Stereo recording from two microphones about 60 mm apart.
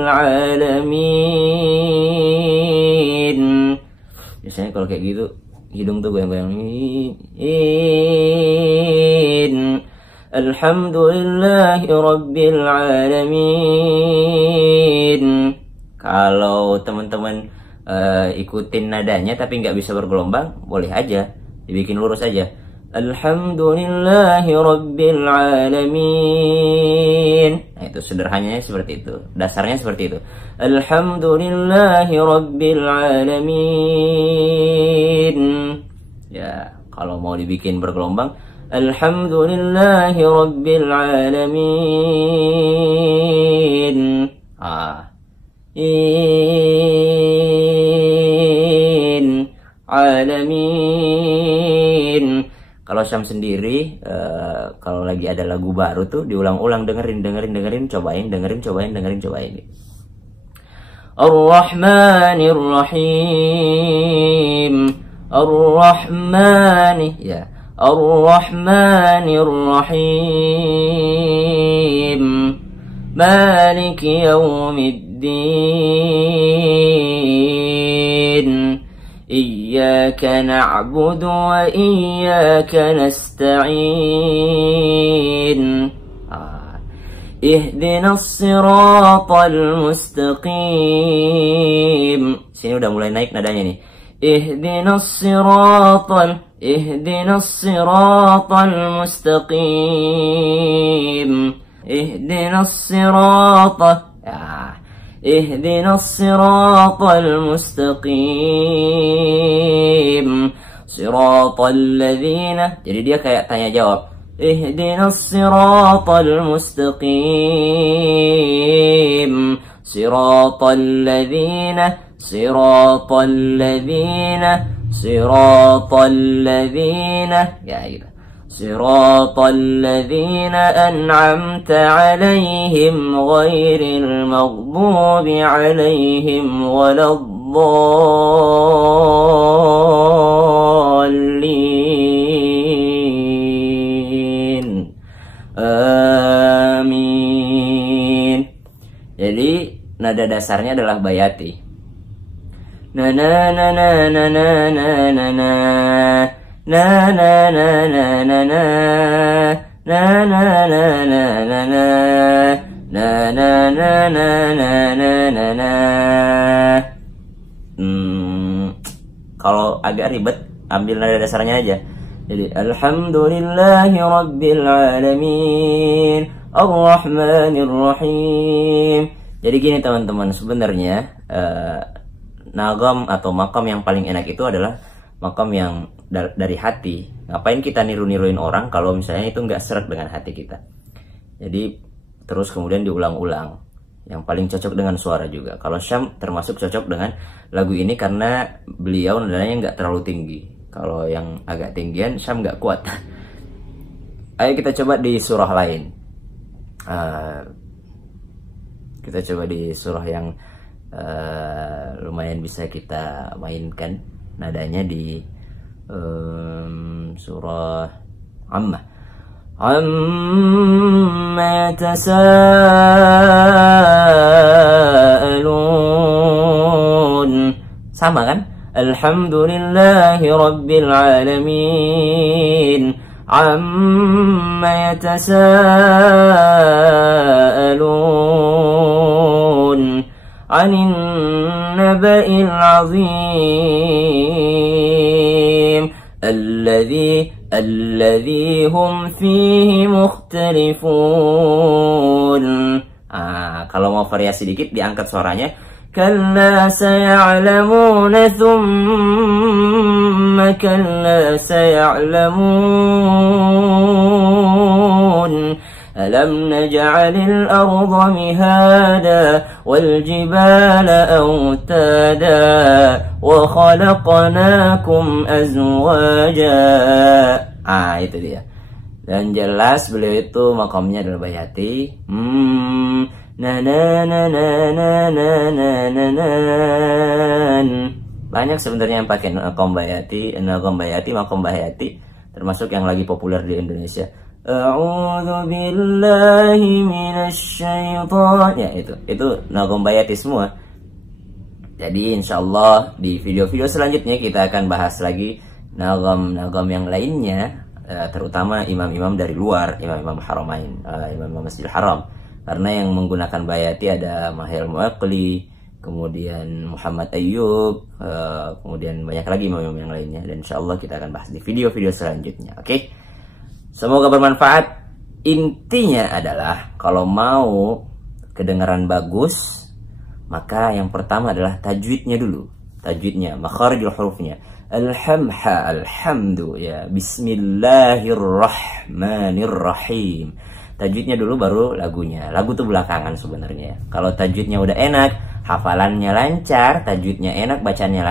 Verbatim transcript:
alamin. Biasanya kalau kayak gitu hidung tuh goyang-goyang. Alhamdulillahi rabbil alamin. Kalau teman-teman uh, ikutin nadanya tapi nggak bisa bergelombang, boleh aja dibikin lurus aja. Alhamdulillahi rabbil alamin. Nah, itu sederhananya seperti itu. Dasarnya seperti itu. Alhamdulillahi rabbil alamin. Ya, kalau mau dibikin bergelombang, Alhamdulillahi rabbil alamin. Ah. In alamin. Kalau Syam sendiri, uh, kalau lagi ada lagu baru tuh diulang-ulang, dengerin, dengerin, dengerin, cobain, dengerin, cobain, dengerin, cobain. Ar-Rahmanir Rahim, Ar-Rahmani, ya, Ar-Rahmanir Rahim, Maliki Yawmiddin. Iyyaka na'budu wa iyyaka nasta'in. Ihdinas siratal mustaqim. Sini udah mulai naik nadanya nih. Ihdinas siratal, ihdinas siratal mustaqim. Ihdinas siratal. Ya. Ihdinas siratal mustaqim. Siratal ladzina. Jadi dia kayak tanya jawab. Ihdinas siratal mustaqim. Siratal ladzina. Siratal ladzina. Siratal ladzina. Ya gitu. Siratal ladzina an'amta 'alaihim ghairil maghdubi 'alaihim waladdallin. Amin. Jadi nada dasarnya adalah bayati. Na na na na na na na na na. Na na na na na na na na na na na na na na na na na na na. Hmm, kalau agak ribet ambil nada dasarnya aja. Jadi Alhamdulillahi rabbil alamin, Ar-Rahmanir Rahim. Jadi gini teman-teman, sebenarnya uh, nagam atau makam yang paling enak itu adalah makam yang dari hati. Ngapain kita niru-niruin orang kalau misalnya itu nggak seret dengan hati kita. Jadi terus kemudian diulang-ulang. yang paling cocok dengan suara juga. Kalau Syam termasuk cocok dengan lagu ini karena beliau nadanya nggak terlalu tinggi. Kalau yang agak tinggian Syam nggak kuat. Ayo kita coba di surah lain. Uh, kita coba di surah yang uh, lumayan bisa kita mainkan nadanya di um, surah Ammah. Amma yatasaalun. Sama kan? Alhamdulillahi rabbil alamin. Amma yatasaalun. 'Anin naba'il 'azim. Alladhi alladhi hum fihi mukhtalifun. Ah, kalau mau variasi dikit diangkat suaranya. Kalla saya'lamuna thumma kalla saya'lamun. Alam naj'alil arda mihada wal jibala awtada wa khalaqnakum azwaja. Ah, itu dia. Dan jelas beliau itu makamnya adalah bayati. Hmm, na na na na na na na na na. Banyak sebenarnya yang pakai makom bayati, makom bayati, makom bayati, termasuk yang lagi populer di Indonesia. A'udzu billahi minasy syaithan. Ya, itu. Itu nagom bayati semua. Jadi insyaallah di video-video selanjutnya kita akan bahas lagi nagom-nagom yang lainnya, terutama imam-imam dari luar, imam-imam haramain, imam-imam Masjidil Haram. Karena yang menggunakan bayati ada Mahir Muaqli, kemudian Muhammad Ayyub, kemudian banyak lagi imam-imam yang lainnya, dan insyaallah kita akan bahas di video-video selanjutnya. Oke. Okay? Semoga bermanfaat. Intinya adalah kalau mau kedengaran bagus, maka yang pertama adalah tajwidnya dulu. Tajwidnya, makharijul hurufnya. Alhamha, alhamdu, ya. Bismillahirrahmanirrahim. Tajwidnya dulu baru lagunya. Lagu itu belakangan sebenarnya. Kalau tajwidnya udah enak, hafalannya lancar, tajwidnya enak, bacanya lancar.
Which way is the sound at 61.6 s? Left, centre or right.
Right.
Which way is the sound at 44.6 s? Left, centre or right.
Centre.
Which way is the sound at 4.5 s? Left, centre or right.
Right.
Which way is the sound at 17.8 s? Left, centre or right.
Right.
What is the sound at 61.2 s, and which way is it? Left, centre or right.
Speech, centre.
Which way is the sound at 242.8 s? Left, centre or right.
Right.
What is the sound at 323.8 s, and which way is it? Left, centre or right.
Speech, right.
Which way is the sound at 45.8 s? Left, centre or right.
Right.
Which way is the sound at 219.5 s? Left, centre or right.
Right.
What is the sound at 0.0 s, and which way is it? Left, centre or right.
Mantra, right.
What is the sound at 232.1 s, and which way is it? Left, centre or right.
Mantra, right.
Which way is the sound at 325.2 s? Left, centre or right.
Right.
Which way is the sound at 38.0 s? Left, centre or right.
Right.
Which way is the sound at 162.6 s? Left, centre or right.
Right.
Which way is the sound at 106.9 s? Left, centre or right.
Right.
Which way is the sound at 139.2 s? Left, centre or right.
Right.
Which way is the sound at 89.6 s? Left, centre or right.
Right.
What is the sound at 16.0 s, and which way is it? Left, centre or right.
Speech, right.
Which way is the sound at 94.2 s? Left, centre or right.
Right.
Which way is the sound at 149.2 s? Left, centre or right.
Right.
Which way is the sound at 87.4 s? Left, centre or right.
Right.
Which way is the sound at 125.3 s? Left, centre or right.
Centre.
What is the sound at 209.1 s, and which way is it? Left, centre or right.
Speech, right.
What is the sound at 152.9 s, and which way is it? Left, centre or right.
Mantra, right.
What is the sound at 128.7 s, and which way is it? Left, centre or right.
Mantra, right.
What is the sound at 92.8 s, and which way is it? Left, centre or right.
Speech, right.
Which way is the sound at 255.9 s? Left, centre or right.
Right.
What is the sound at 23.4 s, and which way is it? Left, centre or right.
Mantra, right.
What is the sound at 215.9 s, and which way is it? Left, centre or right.
Speech, right.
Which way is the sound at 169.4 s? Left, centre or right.
Right.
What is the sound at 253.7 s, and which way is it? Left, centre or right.
Speech, right.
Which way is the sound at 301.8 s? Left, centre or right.
Right.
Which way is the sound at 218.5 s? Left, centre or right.
Right.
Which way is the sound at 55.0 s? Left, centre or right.
Right.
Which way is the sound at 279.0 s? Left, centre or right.
Right.